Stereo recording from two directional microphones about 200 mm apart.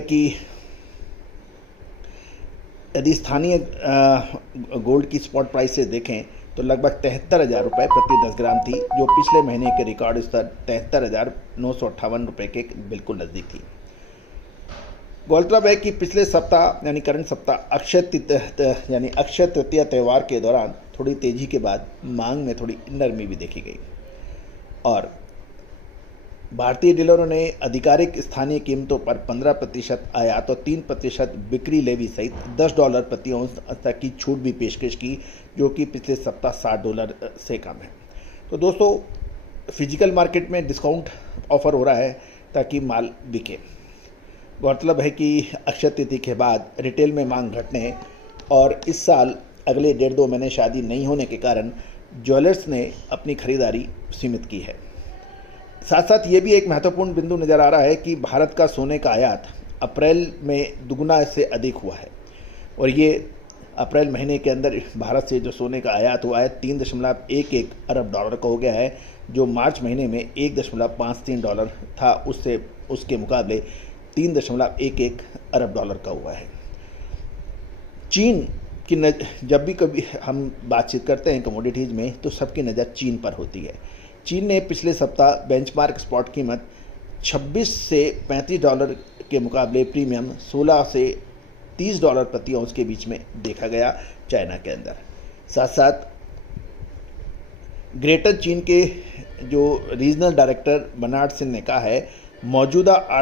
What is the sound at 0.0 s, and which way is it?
Speech, 30° left (ahead or behind).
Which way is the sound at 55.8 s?
30° left (ahead or behind).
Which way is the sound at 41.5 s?
30° left (ahead or behind).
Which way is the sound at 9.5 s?
30° left (ahead or behind).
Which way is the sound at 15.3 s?
30° left (ahead or behind).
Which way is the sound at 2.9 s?
30° left (ahead or behind).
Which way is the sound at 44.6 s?
30° left (ahead or behind).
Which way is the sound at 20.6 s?
30° left (ahead or behind).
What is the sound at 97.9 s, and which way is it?
Speech, 30° left (ahead or behind).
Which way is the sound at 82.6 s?
25° left (ahead or behind).